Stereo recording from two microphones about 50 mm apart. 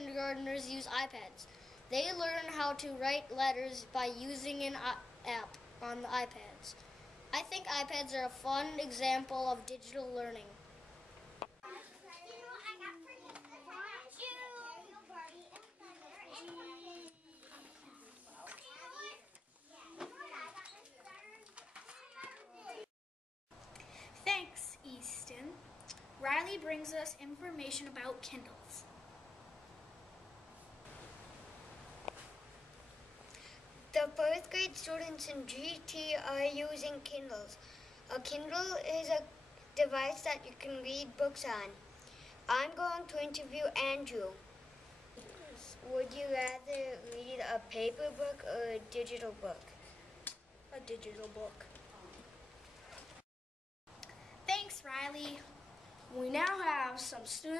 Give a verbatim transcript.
kindergartners use iPads. They learn how to write letters by using an app on the iPads. I think iPads are a fun example of digital learning. Thanks, Easton. Riley brings us information about Kindles. The first grade students in G T are using Kindles. A Kindle is a device that you can read books on. I'm going to interview Andrew. Would you rather read a paper book or a digital book? A digital book. Thanks, Riley. We now have some students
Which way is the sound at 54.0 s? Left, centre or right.
Centre.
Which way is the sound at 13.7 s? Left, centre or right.
Centre.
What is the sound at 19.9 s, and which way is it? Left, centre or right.
Children playing, centre.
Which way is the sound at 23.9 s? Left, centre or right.
Centre.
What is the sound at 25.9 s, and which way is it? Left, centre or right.
A woman's voice, centre.